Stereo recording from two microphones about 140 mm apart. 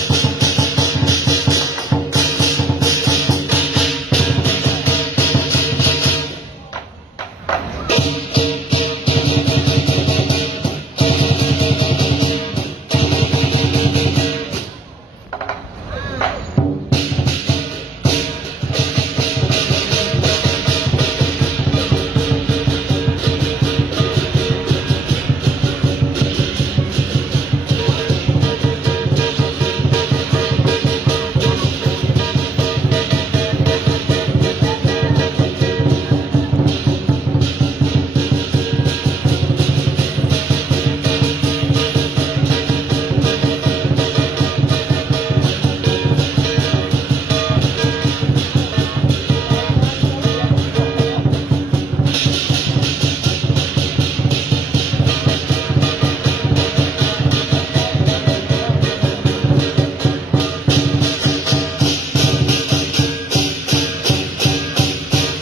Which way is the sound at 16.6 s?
45° left (ahead or behind).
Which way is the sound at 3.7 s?
Centre (ahead or behind).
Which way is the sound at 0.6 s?
25° right (ahead or behind).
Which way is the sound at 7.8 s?
45° left (ahead or behind).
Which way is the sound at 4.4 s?
15° left (ahead or behind).